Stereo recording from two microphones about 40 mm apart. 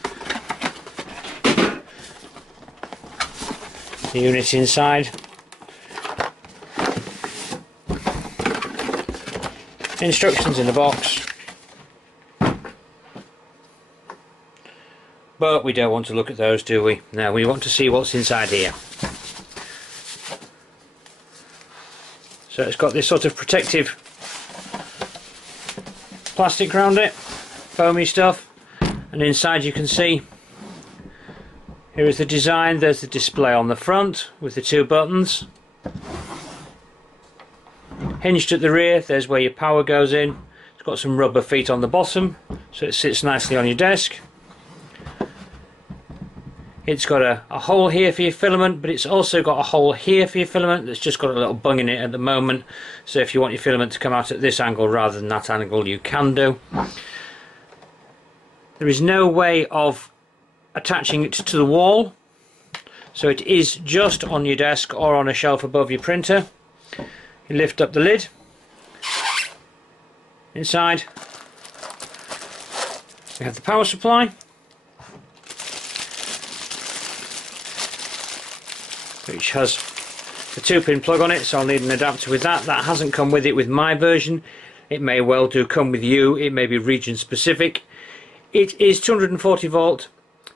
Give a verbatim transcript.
The unit inside. Instructions in the box. But we don't want to look at those, do we? No, we want to see what's inside here. So it's got this sort of protective plastic around it, foamy stuff, and inside you can see here is the design. There's the display on the front with the two buttons. Hinged at the rear, there's where your power goes in. It's got some rubber feet on the bottom so it sits nicely on your desk. It's got a, a hole here for your filament, but it's also got a hole here for your filament that's just got a little bung in it at the moment, so if you want your filament to come out at this angle rather than that angle, you can do. There is no way of attaching it to the wall, so it is just on your desk or on a shelf above your printer. You lift up the lid. Inside we have the power supply, which has a two pin plug on it, so I'll need an adapter with that. That hasn't come with it with my version. It may well do come with you. It may be region specific. It is two hundred forty volt,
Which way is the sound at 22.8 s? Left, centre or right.
Left.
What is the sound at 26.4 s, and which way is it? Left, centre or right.
Speech, left.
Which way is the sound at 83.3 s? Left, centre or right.
Left.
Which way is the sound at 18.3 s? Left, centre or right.
Centre.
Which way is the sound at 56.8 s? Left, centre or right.
Left.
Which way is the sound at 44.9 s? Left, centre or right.
Centre.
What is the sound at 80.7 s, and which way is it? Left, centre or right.
Speech, centre.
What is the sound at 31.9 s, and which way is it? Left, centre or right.
Speech, centre.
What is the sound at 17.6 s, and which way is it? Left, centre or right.
Speech, left.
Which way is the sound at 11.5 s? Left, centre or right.
Centre.